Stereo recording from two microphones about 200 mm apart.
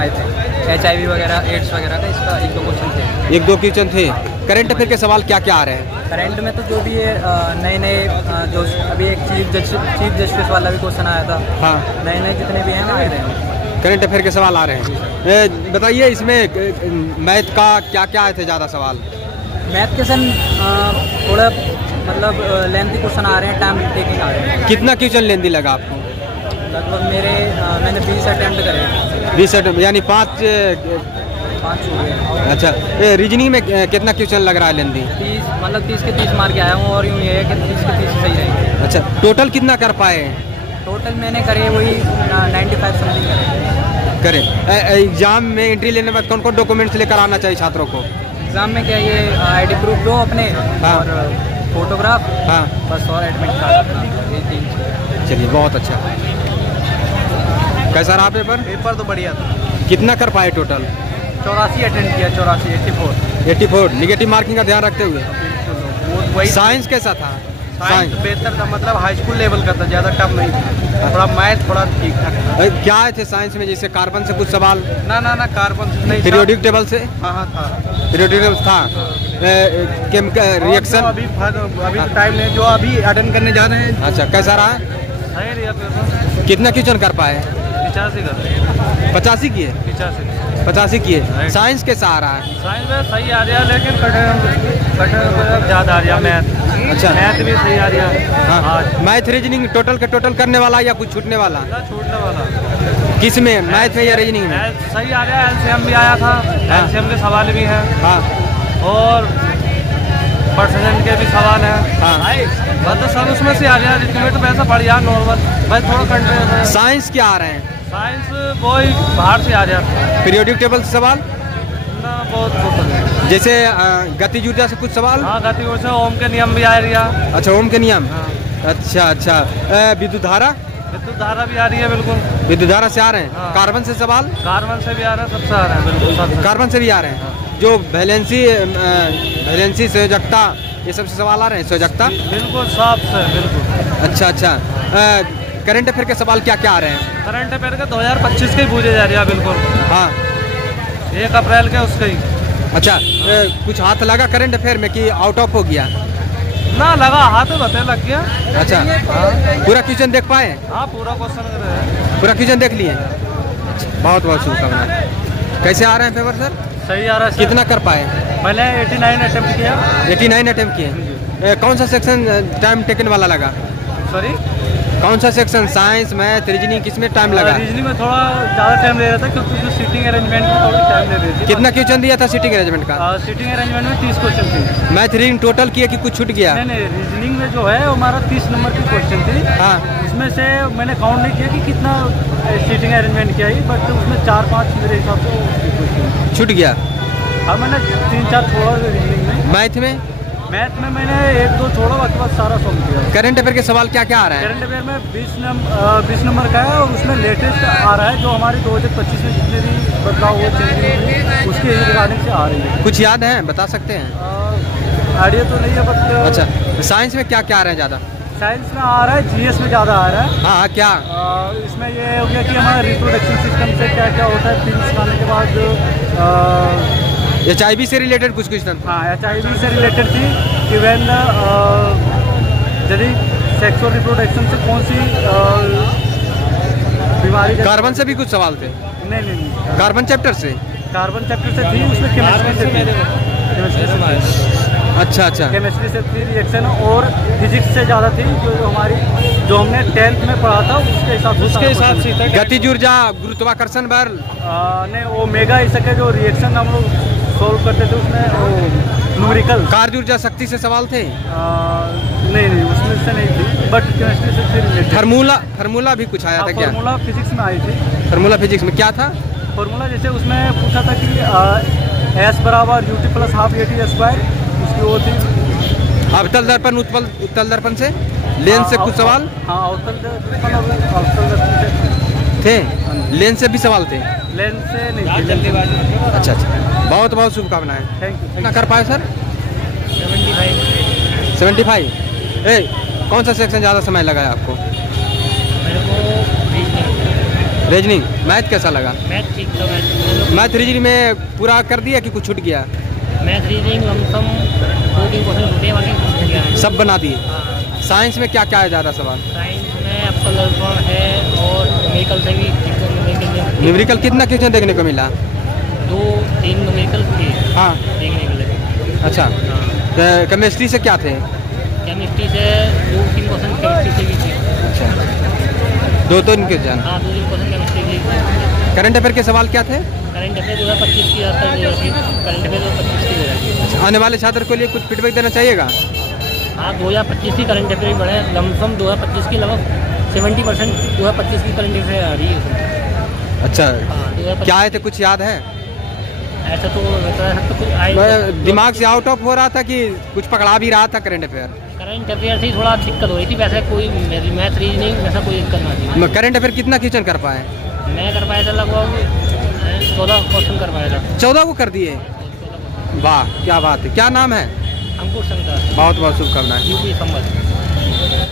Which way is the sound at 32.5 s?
40° left (ahead or behind).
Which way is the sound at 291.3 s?
35° left (ahead or behind).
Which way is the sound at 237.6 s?
45° left (ahead or behind).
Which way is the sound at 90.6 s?
40° left (ahead or behind).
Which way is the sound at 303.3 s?
5° right (ahead or behind).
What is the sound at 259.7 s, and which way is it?
Speech, 45° left (ahead or behind).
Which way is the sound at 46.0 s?
40° left (ahead or behind).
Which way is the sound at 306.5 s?
40° left (ahead or behind).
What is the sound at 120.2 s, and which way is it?
Speech, 45° left (ahead or behind).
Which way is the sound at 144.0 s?
40° left (ahead or behind).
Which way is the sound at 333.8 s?
45° left (ahead or behind).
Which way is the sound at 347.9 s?
40° left (ahead or behind).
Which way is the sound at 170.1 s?
40° left (ahead or behind).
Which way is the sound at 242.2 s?
45° left (ahead or behind).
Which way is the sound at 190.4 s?
10° right (ahead or behind).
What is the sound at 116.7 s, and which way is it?
Speech, 40° left (ahead or behind).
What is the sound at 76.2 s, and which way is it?
A man's voice, 45° left (ahead or behind).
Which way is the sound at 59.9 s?
35° left (ahead or behind).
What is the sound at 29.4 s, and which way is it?
Speech, 35° left (ahead or behind).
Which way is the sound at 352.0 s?
5° right (ahead or behind).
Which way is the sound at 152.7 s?
40° left (ahead or behind).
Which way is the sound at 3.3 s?
35° left (ahead or behind).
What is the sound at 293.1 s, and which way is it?
Speech, 40° left (ahead or behind).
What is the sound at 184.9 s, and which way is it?
Speech, 40° left (ahead or behind).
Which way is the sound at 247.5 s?
10° right (ahead or behind).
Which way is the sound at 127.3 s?
40° left (ahead or behind).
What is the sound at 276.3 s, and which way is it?
Speech, 45° left (ahead or behind).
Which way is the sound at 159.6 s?
40° left (ahead or behind).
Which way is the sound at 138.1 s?
40° left (ahead or behind).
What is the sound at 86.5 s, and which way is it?
A man's voice, 35° left (ahead or behind).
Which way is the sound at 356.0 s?
45° left (ahead or behind).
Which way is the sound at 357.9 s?
5° right (ahead or behind).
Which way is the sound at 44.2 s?
40° left (ahead or behind).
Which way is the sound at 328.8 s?
40° left (ahead or behind).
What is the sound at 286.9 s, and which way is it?
Speech, 50° left (ahead or behind).